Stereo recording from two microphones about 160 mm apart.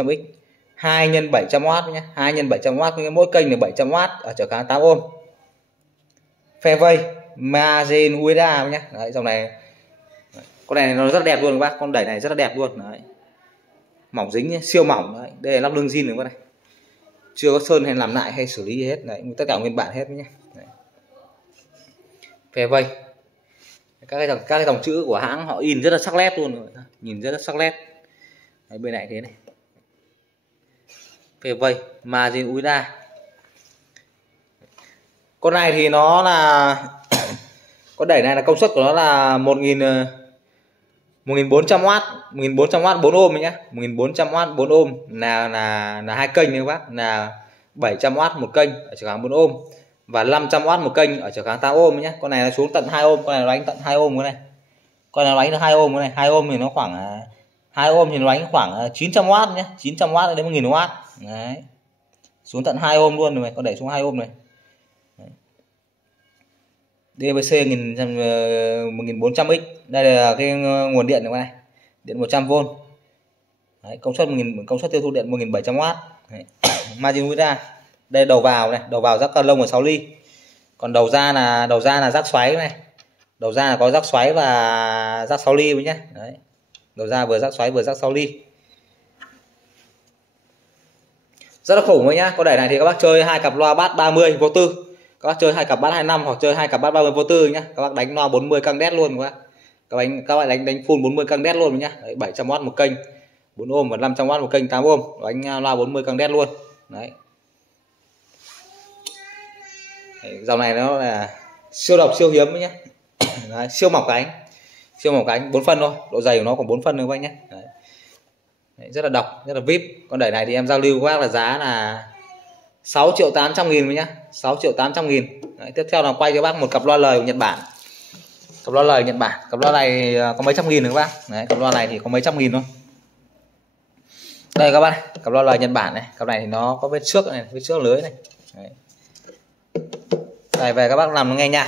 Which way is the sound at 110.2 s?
15° right (ahead or behind).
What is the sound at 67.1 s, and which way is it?
A man's voice, 10° right (ahead or behind).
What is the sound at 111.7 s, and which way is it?
A man's voice, 25° right (ahead or behind).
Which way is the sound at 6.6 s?
15° right (ahead or behind).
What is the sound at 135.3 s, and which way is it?
Speech, centre (ahead or behind).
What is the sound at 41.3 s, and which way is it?
Speech, 5° right (ahead or behind).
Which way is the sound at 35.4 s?
10° right (ahead or behind).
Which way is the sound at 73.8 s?
10° right (ahead or behind).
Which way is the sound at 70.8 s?
10° right (ahead or behind).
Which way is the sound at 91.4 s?
15° right (ahead or behind).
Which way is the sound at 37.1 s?
20° right (ahead or behind).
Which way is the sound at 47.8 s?
5° right (ahead or behind).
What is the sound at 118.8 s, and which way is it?
A man's voice, 5° right (ahead or behind).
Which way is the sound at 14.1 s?
15° right (ahead or behind).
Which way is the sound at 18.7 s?
5° right (ahead or behind).